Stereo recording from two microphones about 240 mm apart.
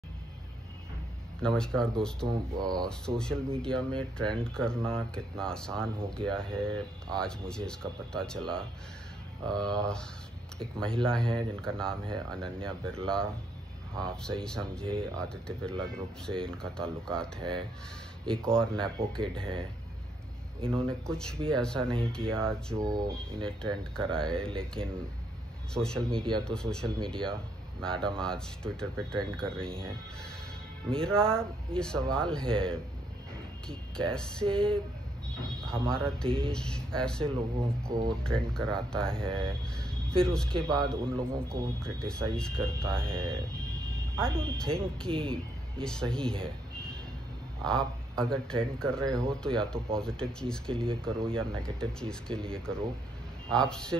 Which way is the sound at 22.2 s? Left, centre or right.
Right.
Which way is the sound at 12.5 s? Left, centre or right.
Right.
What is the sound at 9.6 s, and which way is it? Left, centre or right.
Speech, centre.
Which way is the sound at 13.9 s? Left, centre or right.
Centre.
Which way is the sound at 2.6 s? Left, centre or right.
Centre.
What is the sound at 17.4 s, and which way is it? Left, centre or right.
Speech, centre.